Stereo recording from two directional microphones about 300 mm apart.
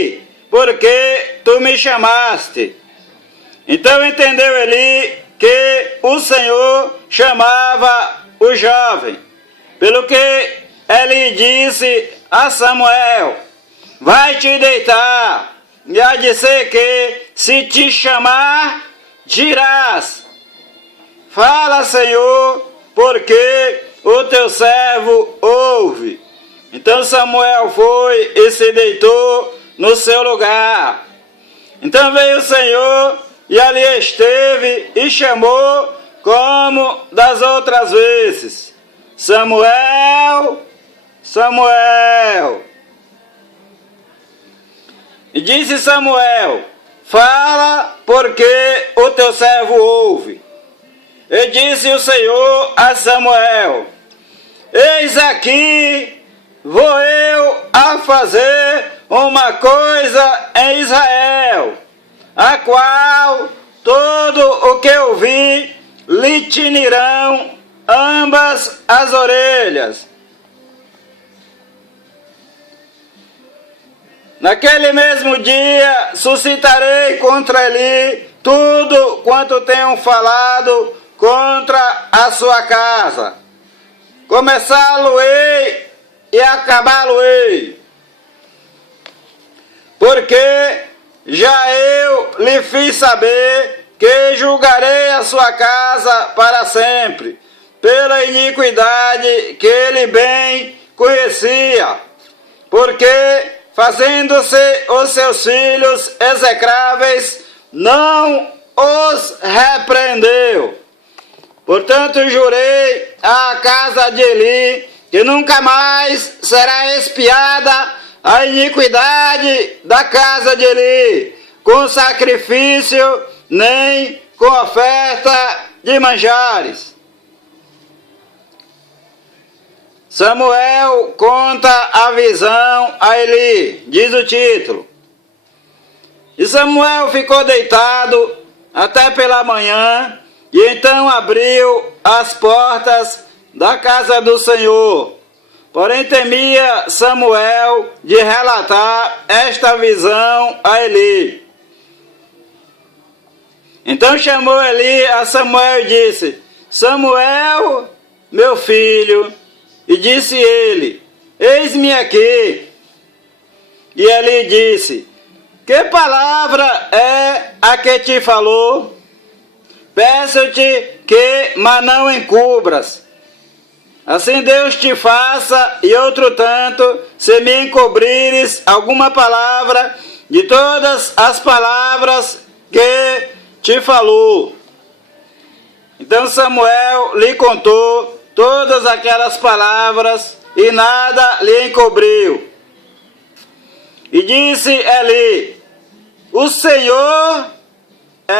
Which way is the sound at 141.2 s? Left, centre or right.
Centre.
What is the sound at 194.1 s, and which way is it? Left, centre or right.
A man's voice, centre.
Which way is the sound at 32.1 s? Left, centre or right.
Centre.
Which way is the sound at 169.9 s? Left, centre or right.
Centre.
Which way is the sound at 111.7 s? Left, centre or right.
Centre.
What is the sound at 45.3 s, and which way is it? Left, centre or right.
A man's voice, centre.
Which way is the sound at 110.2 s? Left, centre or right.
Centre.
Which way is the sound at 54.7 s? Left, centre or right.
Centre.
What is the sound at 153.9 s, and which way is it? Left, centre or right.
A man's voice, centre.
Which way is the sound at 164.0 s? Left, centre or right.
Centre.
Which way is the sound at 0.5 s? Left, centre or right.
Centre.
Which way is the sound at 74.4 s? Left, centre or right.
Centre.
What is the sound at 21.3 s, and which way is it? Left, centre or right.
A man's voice, centre.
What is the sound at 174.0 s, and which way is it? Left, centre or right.
A man's voice, centre.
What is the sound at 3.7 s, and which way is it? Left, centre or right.
A man's voice, centre.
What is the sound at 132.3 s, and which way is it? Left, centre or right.
A man's voice, centre.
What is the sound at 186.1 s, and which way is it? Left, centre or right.
Speech, centre.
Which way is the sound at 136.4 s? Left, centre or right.
Centre.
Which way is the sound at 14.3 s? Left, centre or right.
Centre.